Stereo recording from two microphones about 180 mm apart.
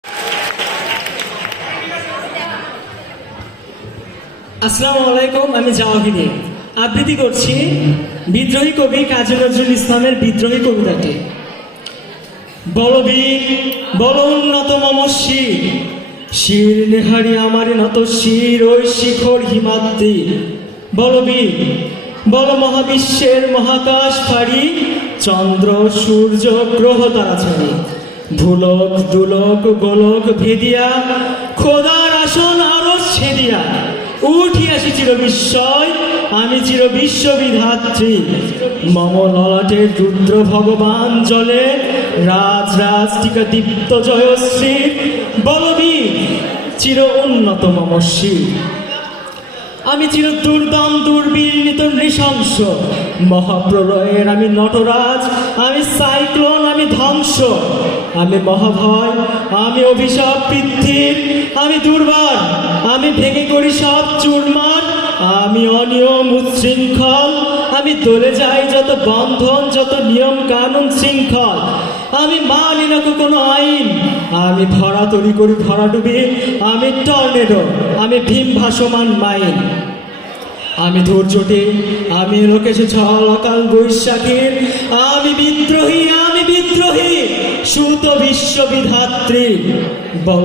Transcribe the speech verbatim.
আসসালামু আলাইকুম, আমি জাওয়াহিদি আবৃত্তি করছি বিদ্রোহী কবি কাজী নজরুল ইসলামের বিদ্রোহী কবিতাটি। বলবীর বল উন্নত মম শির, শির নেহারি আমার নত শির ওই শিখর হিমাদ্রি। বলবীর বল মহাবিশ্বের মহাকাশ ফাড়ি, চন্দ্র সূর্য গ্রহ তারা ছাড়ি। ধুলক দুলক গোলক ভেদিয়া, খোদার আসন আরো ছেদিয়া। উঠি আসি চির বিস্ময়, আমি চির বিশ্ববিধাত্রী। মম ললাটের রুদ্র ভগবান জলে, রাজ রাজ টিকা দীপ্ত জয়শ্রী। বলবীর চির উন্নত মম শির, আমি চির দুর্দম দুর্বীর নিত নৃশংস। মহাপ্রলয়ের আমি নটরাজ, আমি সাইক্লোন, আমি ধ্বংস। আমি মহাভয়, আমি অভিশাপ পৃথিবীর। আমি দুর্বার, আমি ভেঙে করি সব চুরমার। আমি অনিয়ম উচ্ছৃঙ্খল, আমি দলে যাই যত বন্ধন, যত নিয়ম কানুন শৃঙ্খল। আমি মানি না কোনো আইন, আমি ভরা তৈরি করি ভরাডুবি। আমি টর্নেডো, আমি ভীম ভাসমান মাইন। আমি ধৈর্যটি, আমি লোকেশে ঝড় অকাল বৈশাখীর। আমি বিদ্রোহী, আমি বিদ্রোহী সুত বিশ্ববিধাত্রী।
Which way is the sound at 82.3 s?
65° left (ahead or behind).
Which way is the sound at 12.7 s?
55° left (ahead or behind).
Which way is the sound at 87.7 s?
65° left (ahead or behind).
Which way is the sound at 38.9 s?
45° left (ahead or behind).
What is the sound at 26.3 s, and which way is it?
A man's voice, 55° left (ahead or behind).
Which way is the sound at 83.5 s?
65° left (ahead or behind).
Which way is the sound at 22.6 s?
55° left (ahead or behind).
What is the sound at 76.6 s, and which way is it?
Speech, 50° left (ahead or behind).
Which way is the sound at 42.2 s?
50° left (ahead or behind).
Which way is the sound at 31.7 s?
55° left (ahead or behind).